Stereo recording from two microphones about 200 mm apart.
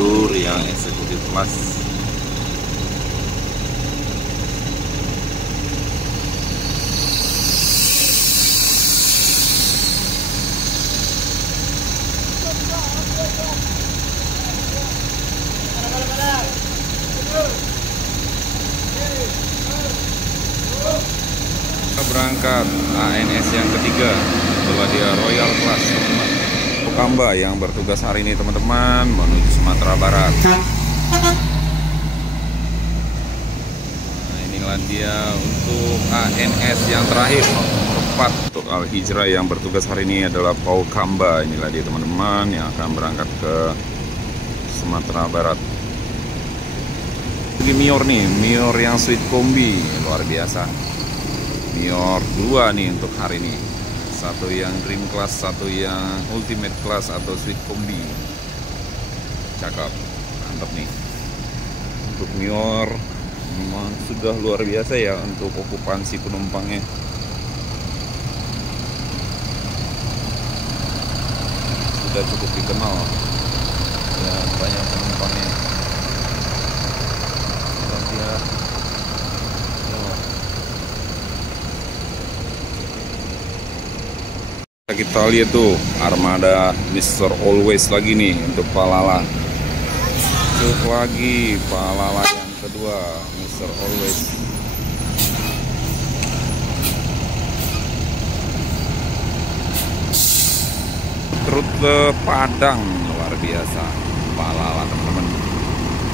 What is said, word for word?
yang eksekutif kelas. Berangkat A N S yang ketiga, itulah dia Royal Class teman-teman. Kokamba yang bertugas hari ini teman-teman menuju Sumatera Barat. Nah, inilah dia untuk A N S yang terakhir nomor empat. Untuk Al Hijrah yang bertugas hari ini adalah Kokamba. Inilah dia teman-teman yang akan berangkat ke Sumatera Barat. Ini Mior nih, Mior yang Sweet Kombi, luar biasa. Mior dua nih untuk hari ini, satu yang Dream Class, satu yang Ultimate Class atau Sweet Kombi. Cakep, mantap nih. Untuk Mior memang sudah luar biasa ya untuk okupansi penumpangnya. Sudah cukup dikenal ya, banyak penumpangnya. Dan dia kita lihat tuh armada Mister Always lagi nih untuk Palala. Untuk lagi Palala yang kedua Mister Always. Rute Padang luar biasa Palala teman-teman.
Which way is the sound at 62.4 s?
10° left (ahead or behind).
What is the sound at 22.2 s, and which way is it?
Speech, 5° left (ahead or behind).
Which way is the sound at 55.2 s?
10° left (ahead or behind).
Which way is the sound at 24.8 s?
5° left (ahead or behind).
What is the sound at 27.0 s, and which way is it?
Speech, 15° left (ahead or behind).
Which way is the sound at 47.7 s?
20° left (ahead or behind).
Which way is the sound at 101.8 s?
5° left (ahead or behind).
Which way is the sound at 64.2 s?
10° left (ahead or behind).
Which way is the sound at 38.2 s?
10° left (ahead or behind).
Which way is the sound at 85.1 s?
5° left (ahead or behind).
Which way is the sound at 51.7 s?
15° left (ahead or behind).